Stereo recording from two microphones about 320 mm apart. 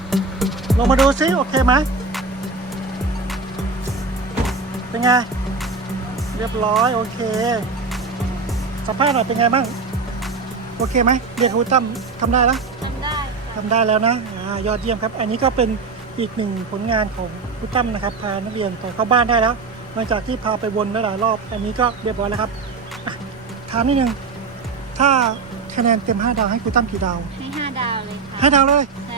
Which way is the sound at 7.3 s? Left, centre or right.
Centre.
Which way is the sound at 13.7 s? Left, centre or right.
Centre.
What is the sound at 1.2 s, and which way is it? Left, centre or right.
Speech, centre.